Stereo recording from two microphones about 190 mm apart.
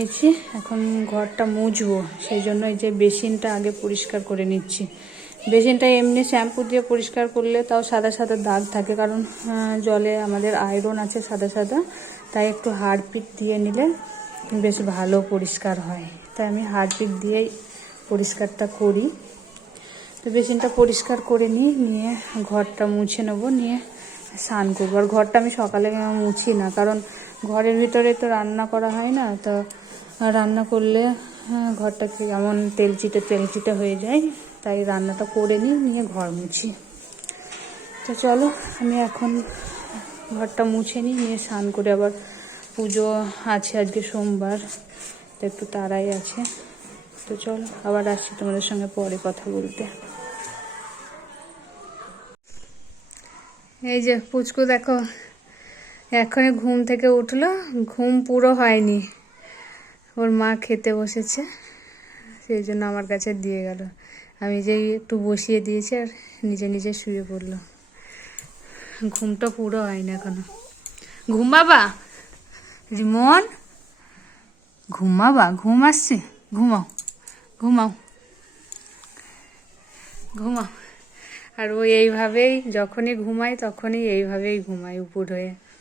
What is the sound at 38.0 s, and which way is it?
A woman's voice, 15° right (ahead or behind).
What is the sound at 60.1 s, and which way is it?
Speech, 15° left (ahead or behind).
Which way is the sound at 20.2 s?
20° right (ahead or behind).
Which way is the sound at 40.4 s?
10° right (ahead or behind).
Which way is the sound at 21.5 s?
15° right (ahead or behind).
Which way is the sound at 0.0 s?
10° right (ahead or behind).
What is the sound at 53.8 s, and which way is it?
Speech, 15° left (ahead or behind).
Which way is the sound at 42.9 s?
5° left (ahead or behind).